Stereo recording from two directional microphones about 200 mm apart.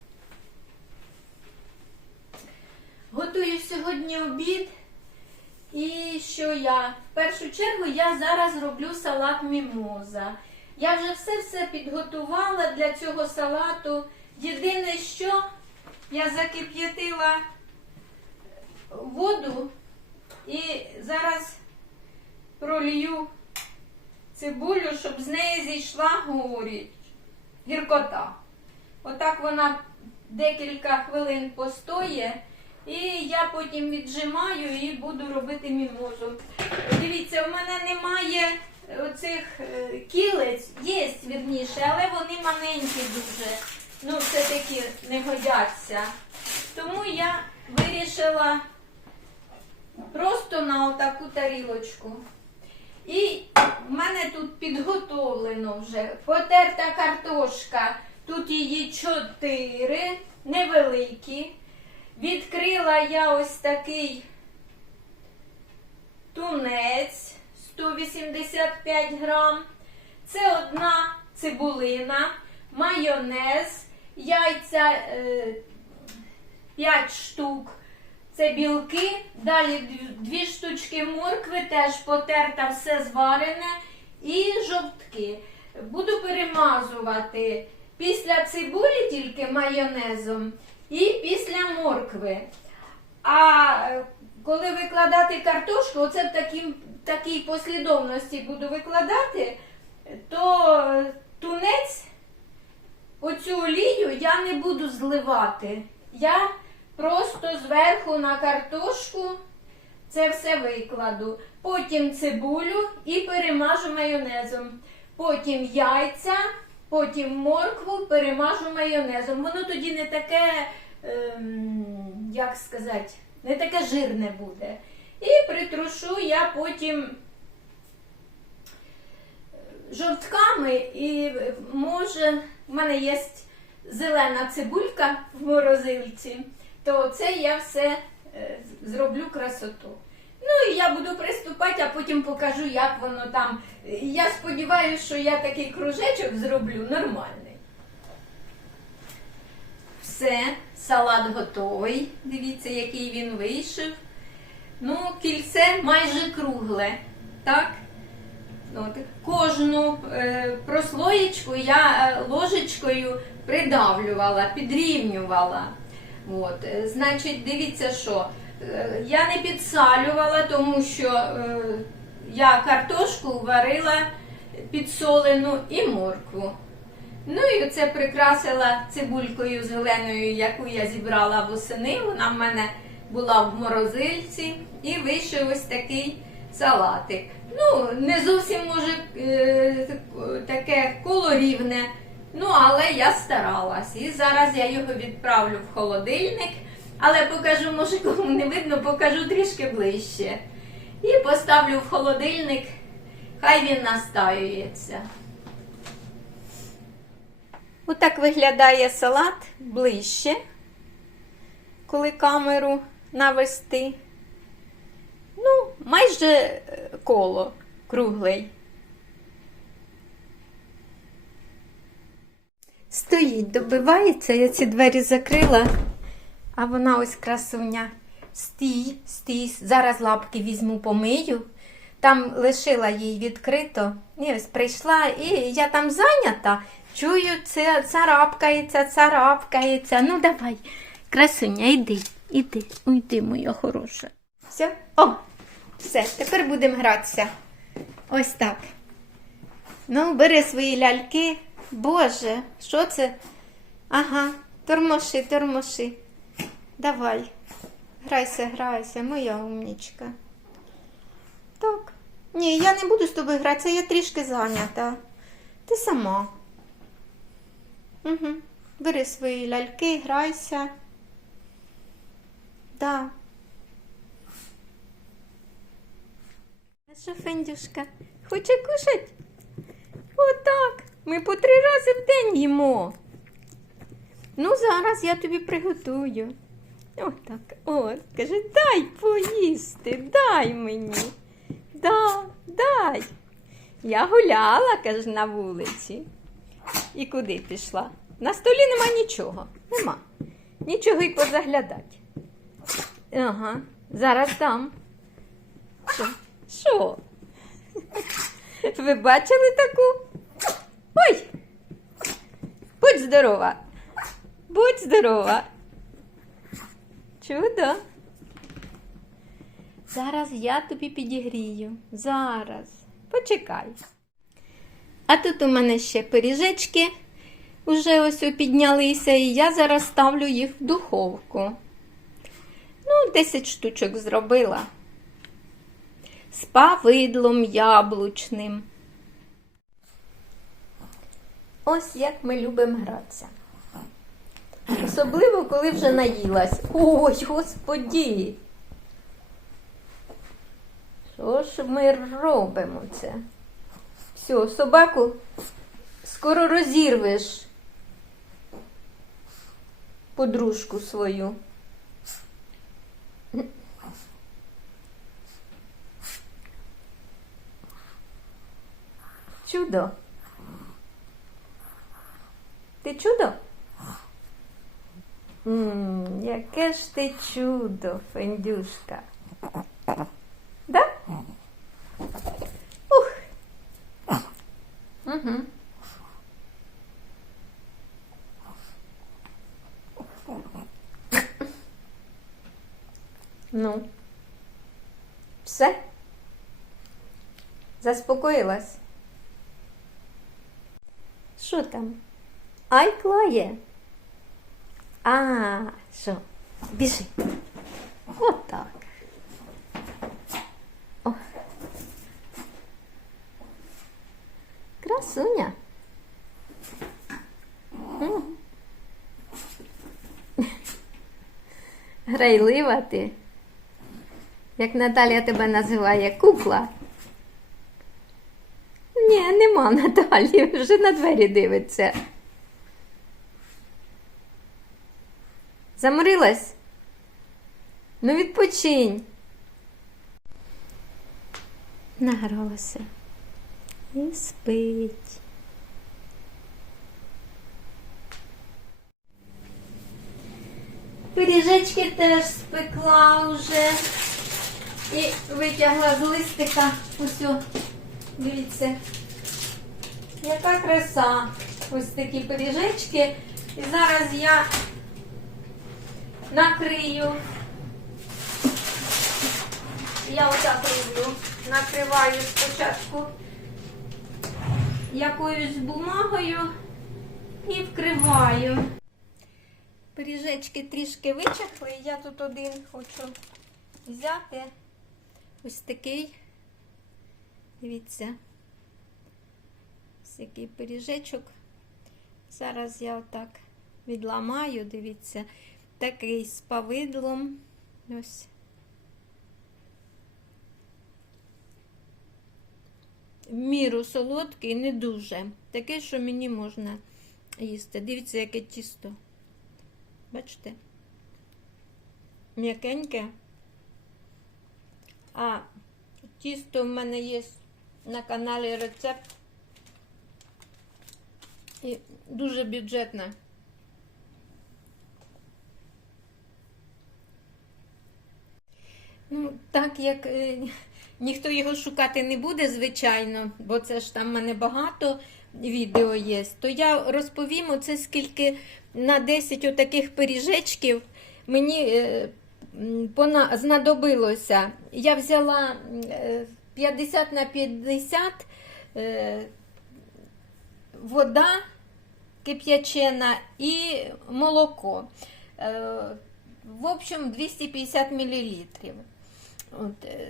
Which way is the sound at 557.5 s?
35° left (ahead or behind).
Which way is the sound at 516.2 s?
30° left (ahead or behind).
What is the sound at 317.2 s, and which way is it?
A woman's voice, 5° left (ahead or behind).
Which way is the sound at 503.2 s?
30° left (ahead or behind).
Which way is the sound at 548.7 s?
30° left (ahead or behind).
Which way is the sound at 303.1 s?
5° left (ahead or behind).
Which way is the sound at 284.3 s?
Centre (ahead or behind).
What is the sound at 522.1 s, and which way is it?
A woman's voice, 30° left (ahead or behind).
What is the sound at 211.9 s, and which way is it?
Speech, 15° right (ahead or behind).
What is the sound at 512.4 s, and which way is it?
Speech, 35° left (ahead or behind).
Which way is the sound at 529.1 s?
35° left (ahead or behind).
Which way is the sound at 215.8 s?
Centre (ahead or behind).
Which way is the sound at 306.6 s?
Centre (ahead or behind).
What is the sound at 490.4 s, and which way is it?
Speech, 40° left (ahead or behind).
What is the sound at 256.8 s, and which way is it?
A woman's voice, centre (ahead or behind).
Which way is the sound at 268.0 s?
Centre (ahead or behind).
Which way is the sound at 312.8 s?
5° left (ahead or behind).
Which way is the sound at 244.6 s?
Centre (ahead or behind).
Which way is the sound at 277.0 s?
Centre (ahead or behind).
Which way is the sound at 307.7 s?
5° left (ahead or behind).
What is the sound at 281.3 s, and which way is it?
A woman's voice, centre (ahead or behind).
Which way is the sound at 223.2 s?
10° right (ahead or behind).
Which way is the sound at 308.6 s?
5° left (ahead or behind).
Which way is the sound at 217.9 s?
Centre (ahead or behind).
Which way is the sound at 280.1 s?
Centre (ahead or behind).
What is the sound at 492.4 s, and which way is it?
Speech, 35° left (ahead or behind).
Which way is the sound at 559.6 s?
35° left (ahead or behind).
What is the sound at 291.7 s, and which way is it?
A woman's voice, centre (ahead or behind).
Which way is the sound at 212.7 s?
Centre (ahead or behind).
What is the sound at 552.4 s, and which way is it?
Speech, 35° left (ahead or behind).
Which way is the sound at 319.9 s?
5° left (ahead or behind).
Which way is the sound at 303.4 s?
5° left (ahead or behind).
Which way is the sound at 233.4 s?
Centre (ahead or behind).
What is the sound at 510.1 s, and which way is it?
Speech, 40° left (ahead or behind).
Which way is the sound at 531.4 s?
40° left (ahead or behind).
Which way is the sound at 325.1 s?
5° left (ahead or behind).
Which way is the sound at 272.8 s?
Centre (ahead or behind).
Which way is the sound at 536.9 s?
45° left (ahead or behind).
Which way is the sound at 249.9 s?
5° left (ahead or behind).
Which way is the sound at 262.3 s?
Centre (ahead or behind).